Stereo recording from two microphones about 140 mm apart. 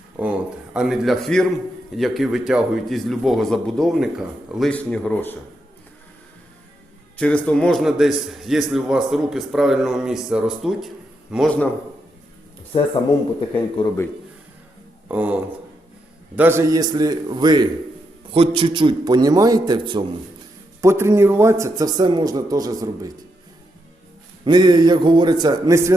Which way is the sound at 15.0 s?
10° right (ahead or behind).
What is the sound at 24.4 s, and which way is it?
A man's voice, 30° right (ahead or behind).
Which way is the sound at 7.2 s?
10° left (ahead or behind).